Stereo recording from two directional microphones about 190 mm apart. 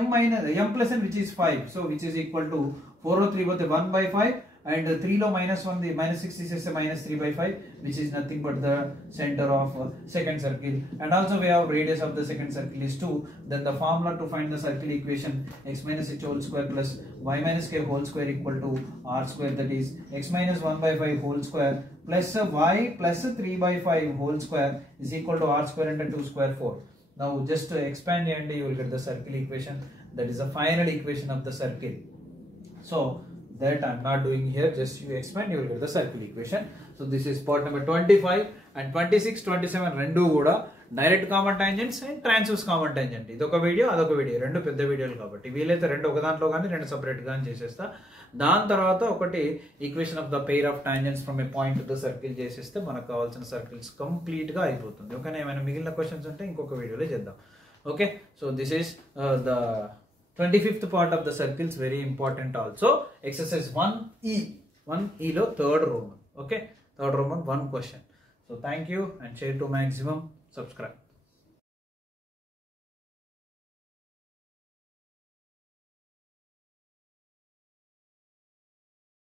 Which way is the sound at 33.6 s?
15° right (ahead or behind).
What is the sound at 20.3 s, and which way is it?
Speech, 15° right (ahead or behind).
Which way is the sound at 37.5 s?
5° right (ahead or behind).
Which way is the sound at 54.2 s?
Centre (ahead or behind).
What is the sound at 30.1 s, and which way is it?
Speech, 20° right (ahead or behind).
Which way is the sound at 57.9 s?
Centre (ahead or behind).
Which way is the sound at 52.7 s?
Centre (ahead or behind).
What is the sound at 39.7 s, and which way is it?
Speech, 10° right (ahead or behind).